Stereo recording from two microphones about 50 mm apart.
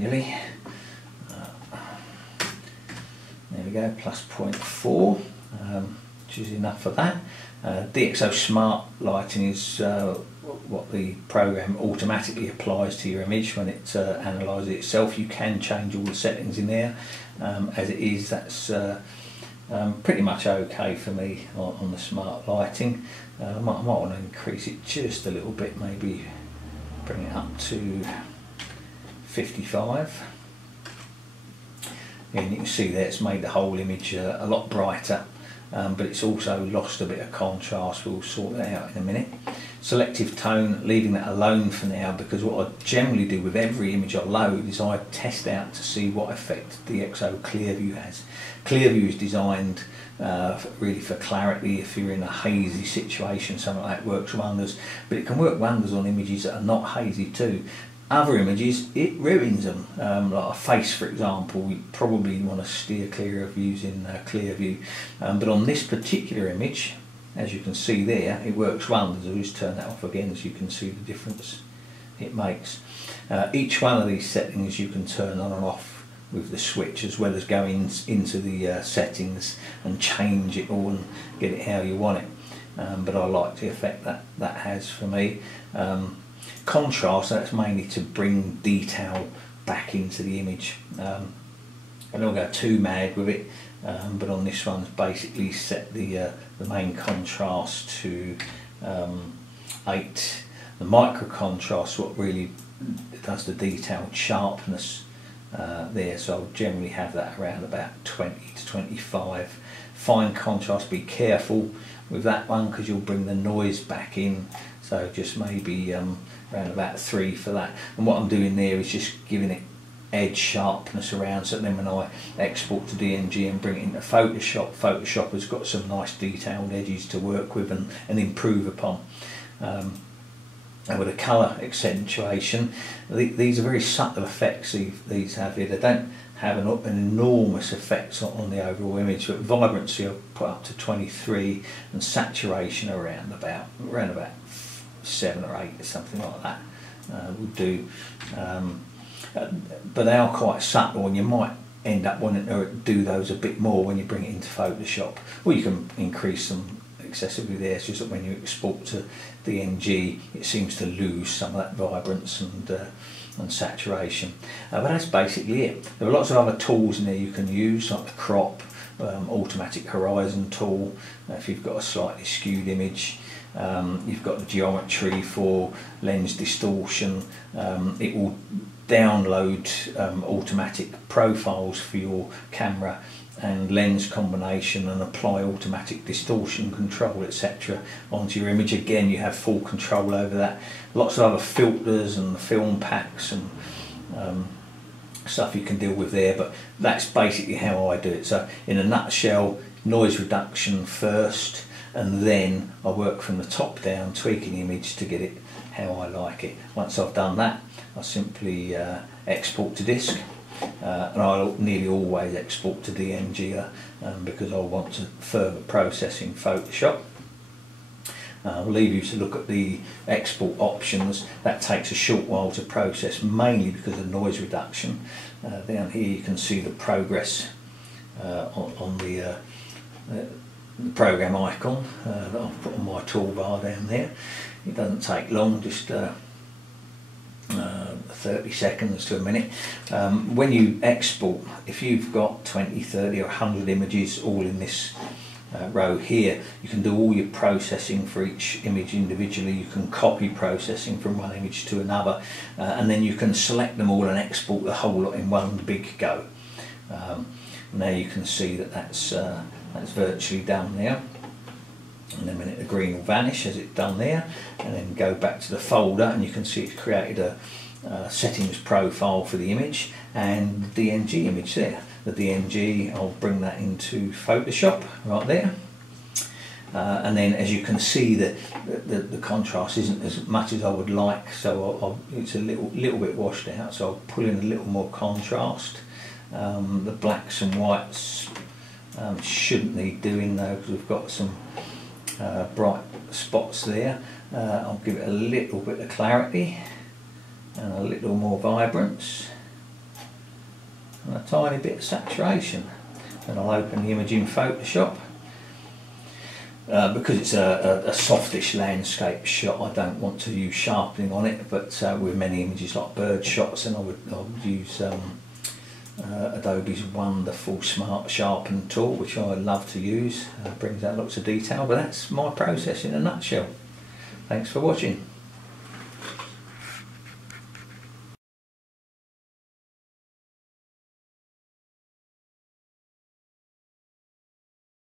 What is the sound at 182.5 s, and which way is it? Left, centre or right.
Speech, centre.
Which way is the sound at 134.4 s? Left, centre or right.
Centre.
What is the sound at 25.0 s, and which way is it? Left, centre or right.
Speech, centre.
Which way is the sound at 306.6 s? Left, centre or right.
Centre.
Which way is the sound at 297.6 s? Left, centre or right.
Centre.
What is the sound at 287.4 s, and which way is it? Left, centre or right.
Speech, centre.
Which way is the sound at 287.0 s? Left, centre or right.
Centre.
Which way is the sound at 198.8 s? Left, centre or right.
Centre.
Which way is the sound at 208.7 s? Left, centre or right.
Centre.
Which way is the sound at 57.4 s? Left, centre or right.
Centre.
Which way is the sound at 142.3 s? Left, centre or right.
Centre.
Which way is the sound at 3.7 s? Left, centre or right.
Centre.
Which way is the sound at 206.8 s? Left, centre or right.
Centre.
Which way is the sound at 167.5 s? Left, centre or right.
Centre.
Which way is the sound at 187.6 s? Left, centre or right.
Centre.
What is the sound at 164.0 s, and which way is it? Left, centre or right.
Speech, centre.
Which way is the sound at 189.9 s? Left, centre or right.
Centre.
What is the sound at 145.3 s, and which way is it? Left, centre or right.
Speech, centre.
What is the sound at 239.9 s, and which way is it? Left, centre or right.
Speech, centre.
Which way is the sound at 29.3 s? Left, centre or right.
Centre.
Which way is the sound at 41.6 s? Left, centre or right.
Centre.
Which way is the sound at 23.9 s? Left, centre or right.
Centre.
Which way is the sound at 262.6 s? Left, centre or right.
Centre.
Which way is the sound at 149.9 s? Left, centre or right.
Centre.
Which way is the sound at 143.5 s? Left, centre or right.
Centre.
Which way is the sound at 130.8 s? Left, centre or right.
Centre.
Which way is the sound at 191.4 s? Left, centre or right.
Centre.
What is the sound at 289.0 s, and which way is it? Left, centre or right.
Speech, centre.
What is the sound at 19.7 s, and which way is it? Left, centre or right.
Speech, centre.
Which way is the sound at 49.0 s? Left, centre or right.
Centre.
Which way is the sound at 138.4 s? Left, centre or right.
Centre.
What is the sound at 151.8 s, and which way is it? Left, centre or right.
Speech, centre.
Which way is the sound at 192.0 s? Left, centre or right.
Centre.